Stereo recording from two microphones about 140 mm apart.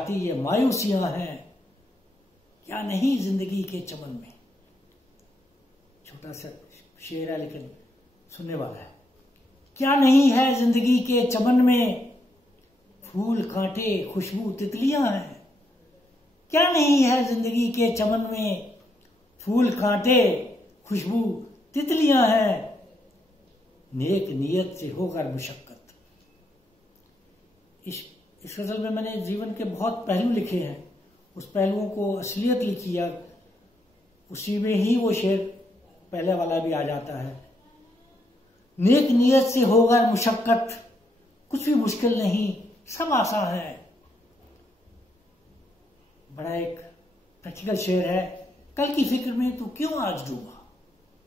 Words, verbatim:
ये मायूसियां हैं क्या नहीं जिंदगी के चमन में। छोटा सा शेर है लेकिन सुनने वाला है। क्या नहीं है जिंदगी के चमन में, फूल कांटे खुशबू तितलियां हैं। क्या नहीं है जिंदगी के चमन में, फूल कांटे खुशबू तितलियां हैं। नेक नियत से होकर मुशक्कत। इस इस गजल में मैंने जीवन के बहुत पहलू लिखे हैं, उस पहलुओं को असलियत लिखी है, उसी में ही वो शेर पहले वाला भी आ जाता है। नेक नियत से होगा मुशक्कत, कुछ भी मुश्किल नहीं सब आसान है। बड़ा एक प्रैक्टिकल शेर है। कल की फिक्र में तू क्यों आज डूबा।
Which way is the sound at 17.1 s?
20° left (ahead or behind).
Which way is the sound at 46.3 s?
20° left (ahead or behind).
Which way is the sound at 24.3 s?
20° left (ahead or behind).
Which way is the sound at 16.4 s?
20° left (ahead or behind).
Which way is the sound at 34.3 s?
20° left (ahead or behind).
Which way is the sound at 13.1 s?
20° left (ahead or behind).